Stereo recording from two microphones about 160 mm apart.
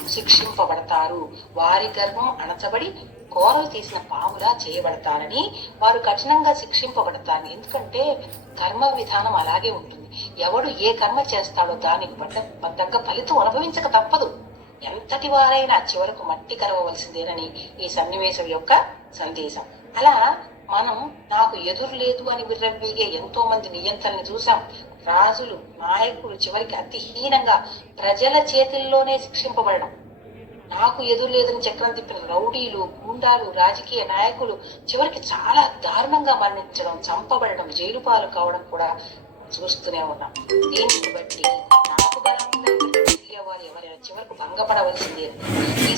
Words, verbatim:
శిక్షింపబడతారు. వారి గర్వం అణచబడి కోరలు తీసిన పాములా చేయబడతారని వారు కఠినంగా శిక్షింపబడతారు. ఎందుకంటే కర్మ విధానం అలాగే ఉంటుంది. ఎవడు ఏ కర్మ చేస్తాడో దానికి బద్దంగా ఫలితం అనుభవించక తప్పదు. ఎంతటి వారైనా చివరకు మట్టి కరవవలసిందేనని ఈ సన్నివేశం యొక్క సందేశం. అలా మనం నాకు ఎదురు లేదు అని విర్రవీగే ఎంతో మంది నియంత్రణని చూసాం. రాజులు, నాయకులు చివరికి అతిహీనంగా ప్రజల చేతుల్లోనే శిక్షింపబడడం. నాకు ఎదురు లేదని చక్రం తిప్పిన రౌడీలు, గూండాలు, రాజకీయ నాయకులు చివరికి చాలా దారుణంగా మరణించడం, చంపబడడం, జైలు పాలు కావడం కూడా చూస్తూనే ఉన్నాం. దీనిని బట్టి నాకు బలంగా వారు ఎవరైనా చివరకు భంగపడవలసిందే. ఈ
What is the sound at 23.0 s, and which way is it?
A woman's voice, 65° right (ahead or behind).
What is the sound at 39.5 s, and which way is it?
A woman's voice, 60° right (ahead or behind).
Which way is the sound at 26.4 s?
60° right (ahead or behind).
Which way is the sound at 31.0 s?
60° right (ahead or behind).